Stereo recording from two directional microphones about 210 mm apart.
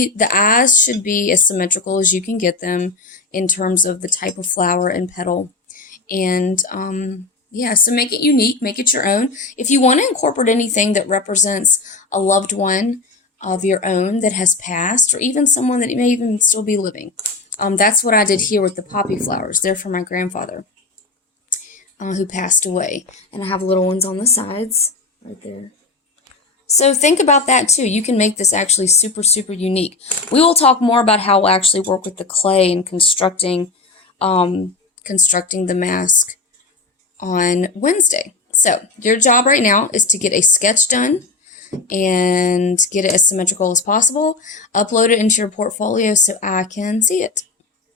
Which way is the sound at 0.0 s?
40° left (ahead or behind).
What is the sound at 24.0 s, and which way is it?
A woman's voice, 30° left (ahead or behind).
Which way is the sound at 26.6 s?
30° left (ahead or behind).